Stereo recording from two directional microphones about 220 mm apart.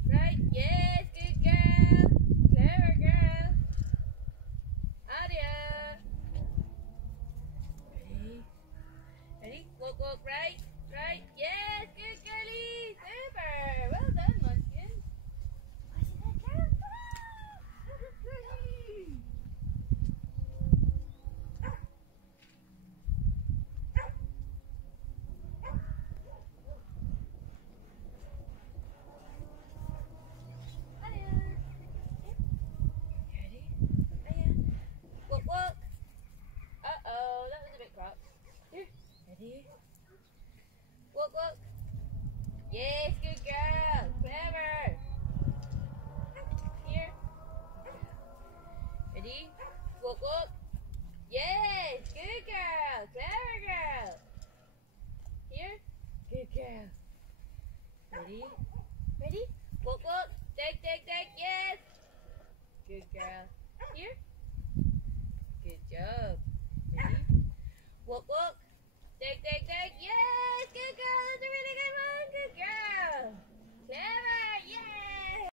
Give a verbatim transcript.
Right, yes, good girl. Clever girl. Aria. Ready? Ready? Walk, walk, right, right. Yes, good girlie. Super. Well done, Munchkin. Wasn't that careful? Walk, walk. Yes, good girl. Clever. Here. Ready? Walk, walk. Yes, good girl. Clever girl. Here. Good girl. Ready? Ready? Walk, walk. Take, take, take. Yes. Good girl. Here. Good job. Ready? Walk, walk. Take, take, take. Yes, good girl. That's a really good one. Good girl. Clever.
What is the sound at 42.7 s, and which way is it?
Speech, 35° right (ahead or behind).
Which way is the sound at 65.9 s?
45° right (ahead or behind).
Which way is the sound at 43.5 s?
35° right (ahead or behind).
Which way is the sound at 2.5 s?
45° right (ahead or behind).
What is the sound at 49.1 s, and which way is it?
Bow-wow, 40° right (ahead or behind).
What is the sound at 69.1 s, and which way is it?
Child singing, 40° right (ahead or behind).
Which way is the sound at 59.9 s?
35° right (ahead or behind).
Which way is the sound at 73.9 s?
45° right (ahead or behind).